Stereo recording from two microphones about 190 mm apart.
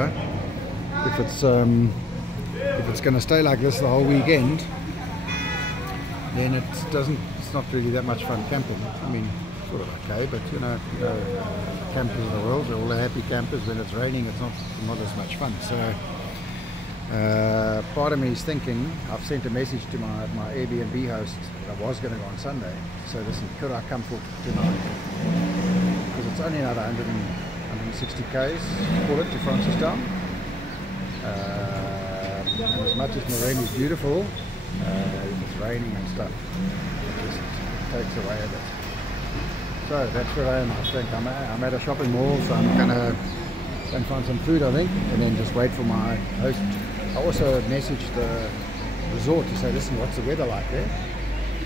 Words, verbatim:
If it's um, if it's going to stay like this the whole weekend, then it doesn't. It's not really that much fun camping. I mean, sort of okay, but you know, you know campers of the world, they're all the happy campers. When it's raining, it's not not as much fun. So uh, part of me is thinking. I've sent a message to my my Airbnb host that I was going to go on Sunday. So listen, could I come for tonight? Because it's only another one hundred sixty k's, call it, to Francistown. Uh, and as much as Morene is beautiful, uh, it's raining and stuff, it just takes away a bit. So that's where I am. I think I'm at, I'm at a shopping mall, so I'm gonna go and find some food, I think, and then just wait for my host. I also messaged the resort to say, listen, what's the weather like there?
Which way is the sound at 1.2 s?
30° left (ahead or behind).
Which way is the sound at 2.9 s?
60° left (ahead or behind).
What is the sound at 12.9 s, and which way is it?
Speech, 25° left (ahead or behind).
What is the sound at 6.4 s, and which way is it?
Speech, 30° left (ahead or behind).